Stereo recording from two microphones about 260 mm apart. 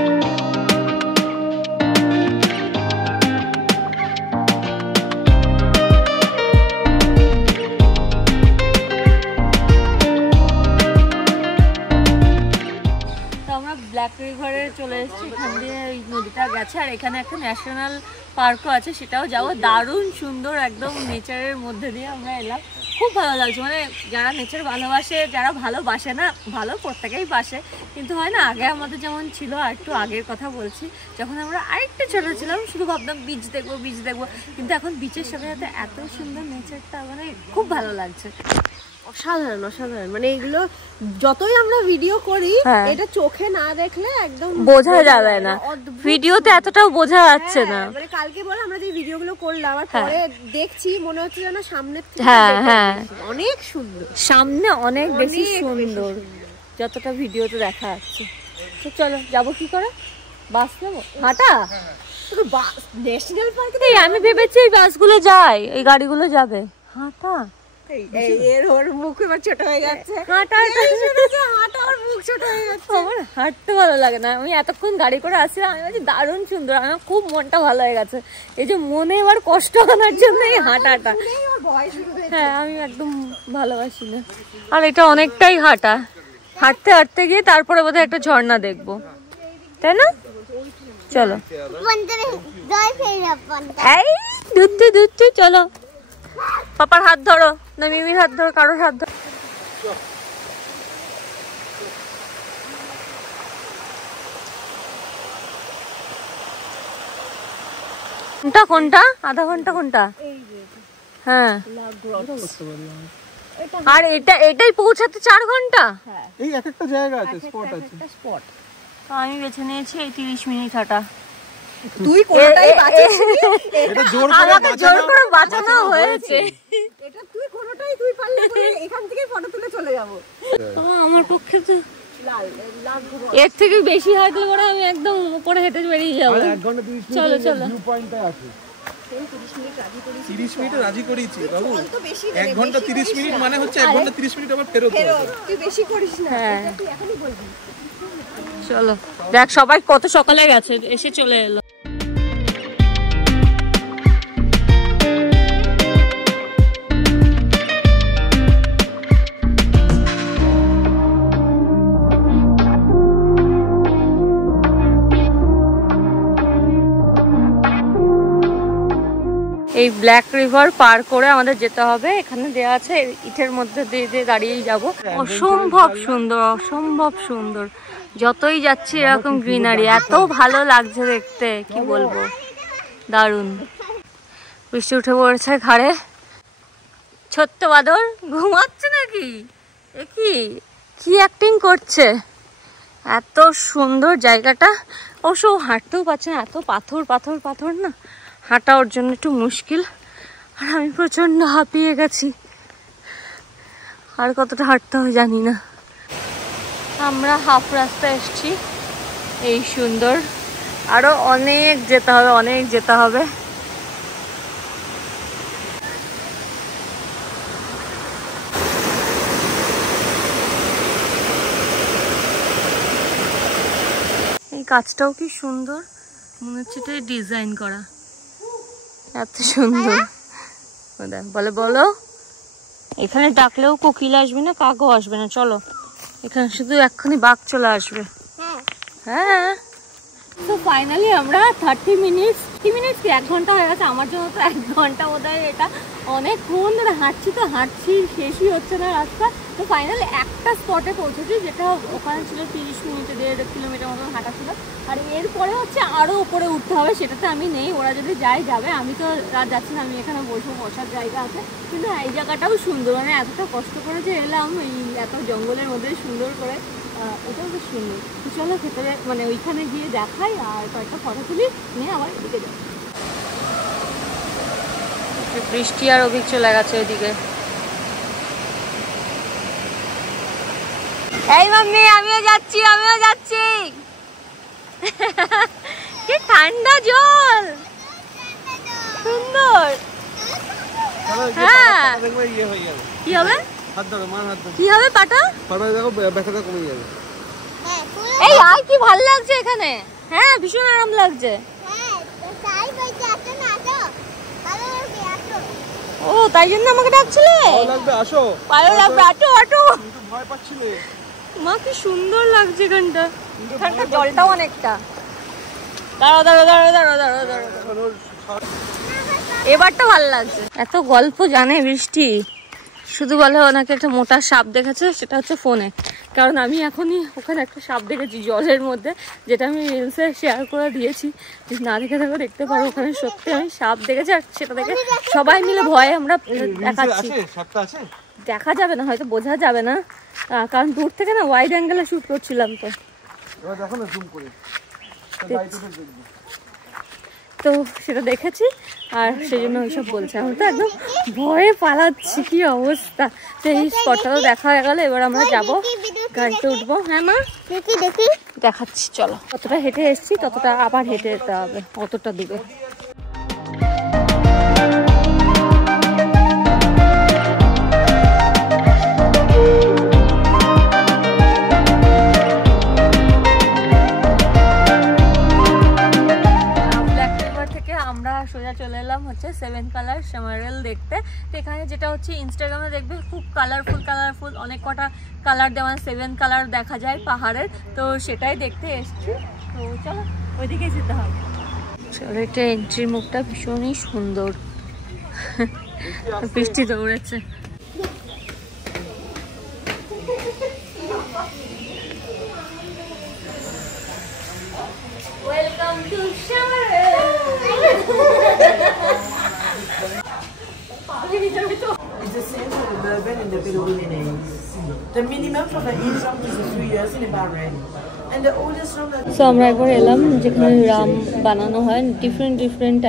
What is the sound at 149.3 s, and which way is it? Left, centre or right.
Speech, centre.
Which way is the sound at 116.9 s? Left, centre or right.
Centre.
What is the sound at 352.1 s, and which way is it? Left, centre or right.
Speech, right.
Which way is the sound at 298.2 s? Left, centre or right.
Centre.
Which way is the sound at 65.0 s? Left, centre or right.
Right.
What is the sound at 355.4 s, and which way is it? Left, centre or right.
A child's voice, right.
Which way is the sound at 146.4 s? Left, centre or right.
Centre.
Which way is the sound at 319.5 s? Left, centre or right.
Centre.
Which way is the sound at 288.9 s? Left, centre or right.
Right.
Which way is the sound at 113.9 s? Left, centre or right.
Centre.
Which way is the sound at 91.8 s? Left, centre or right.
Centre.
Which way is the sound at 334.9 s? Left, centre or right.
Right.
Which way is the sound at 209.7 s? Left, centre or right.
Centre.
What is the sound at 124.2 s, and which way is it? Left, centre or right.
Speech, centre.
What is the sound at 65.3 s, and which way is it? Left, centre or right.
A woman's voice, centre.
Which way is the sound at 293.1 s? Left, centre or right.
Centre.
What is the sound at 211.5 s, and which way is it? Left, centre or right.
Speech, centre.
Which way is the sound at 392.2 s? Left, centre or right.
Centre.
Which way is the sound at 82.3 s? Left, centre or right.
Centre.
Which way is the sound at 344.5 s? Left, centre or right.
Centre.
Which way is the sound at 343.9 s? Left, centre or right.
Centre.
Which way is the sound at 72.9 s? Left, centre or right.
Centre.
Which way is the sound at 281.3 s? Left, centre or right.
Centre.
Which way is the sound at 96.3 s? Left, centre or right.
Centre.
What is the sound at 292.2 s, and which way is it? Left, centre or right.
Speech, right.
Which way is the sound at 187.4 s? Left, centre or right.
Centre.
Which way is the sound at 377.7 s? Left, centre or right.
Centre.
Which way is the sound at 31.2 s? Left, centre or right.
Centre.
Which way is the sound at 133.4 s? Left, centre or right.
Right.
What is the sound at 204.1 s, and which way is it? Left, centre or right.
Speech, centre.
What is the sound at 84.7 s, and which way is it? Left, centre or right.
Speech, centre.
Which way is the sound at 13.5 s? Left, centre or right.
Centre.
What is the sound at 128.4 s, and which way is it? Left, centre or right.
Speech, left.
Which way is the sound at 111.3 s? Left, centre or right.
Centre.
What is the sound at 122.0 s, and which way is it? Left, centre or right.
Speech, right.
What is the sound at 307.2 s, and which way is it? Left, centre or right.
Speech, right.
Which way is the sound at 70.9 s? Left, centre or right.
Centre.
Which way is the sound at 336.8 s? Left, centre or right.
Right.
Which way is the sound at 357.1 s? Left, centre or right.
Right.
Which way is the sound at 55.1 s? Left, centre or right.
Right.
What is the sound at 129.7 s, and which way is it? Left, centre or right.
Speech, centre.